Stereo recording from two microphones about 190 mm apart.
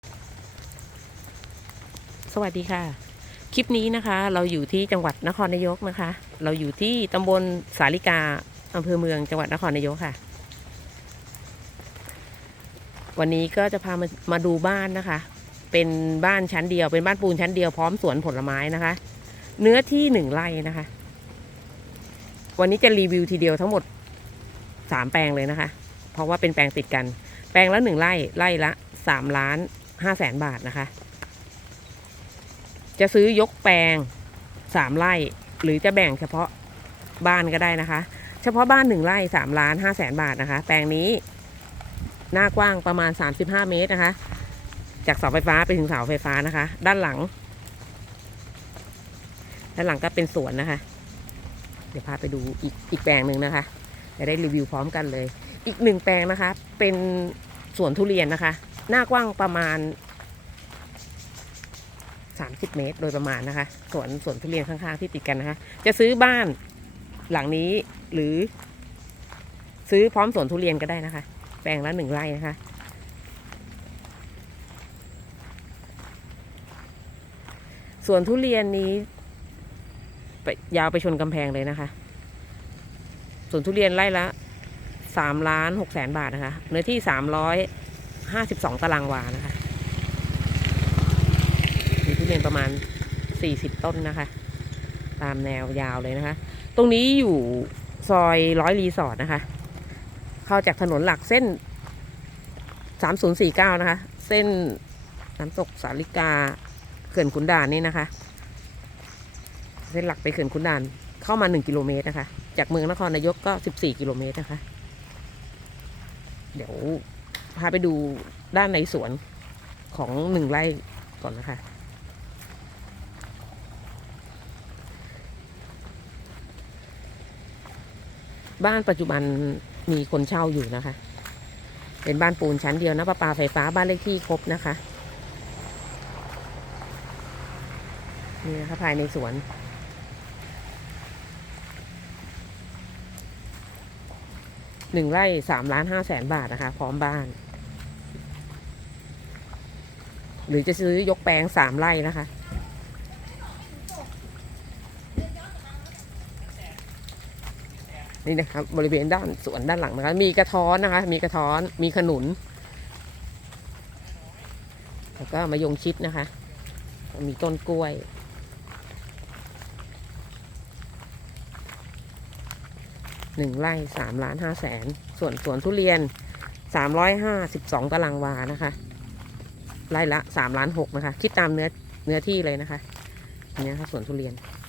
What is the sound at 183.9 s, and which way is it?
Speech, 20° left (ahead or behind).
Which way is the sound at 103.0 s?
20° left (ahead or behind).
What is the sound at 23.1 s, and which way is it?
Speech, 15° left (ahead or behind).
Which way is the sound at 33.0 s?
5° left (ahead or behind).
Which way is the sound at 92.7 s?
75° left (ahead or behind).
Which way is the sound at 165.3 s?
20° left (ahead or behind).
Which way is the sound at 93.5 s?
75° left (ahead or behind).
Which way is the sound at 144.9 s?
20° left (ahead or behind).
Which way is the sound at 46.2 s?
5° left (ahead or behind).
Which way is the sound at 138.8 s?
15° left (ahead or behind).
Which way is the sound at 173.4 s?
20° left (ahead or behind).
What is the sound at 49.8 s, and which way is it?
Speech, 5° left (ahead or behind).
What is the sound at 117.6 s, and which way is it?
Speech, 20° left (ahead or behind).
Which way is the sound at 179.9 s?
15° left (ahead or behind).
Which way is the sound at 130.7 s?
20° left (ahead or behind).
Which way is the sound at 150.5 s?
20° left (ahead or behind).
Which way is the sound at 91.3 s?
30° left (ahead or behind).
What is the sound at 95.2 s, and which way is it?
Speech, 5° left (ahead or behind).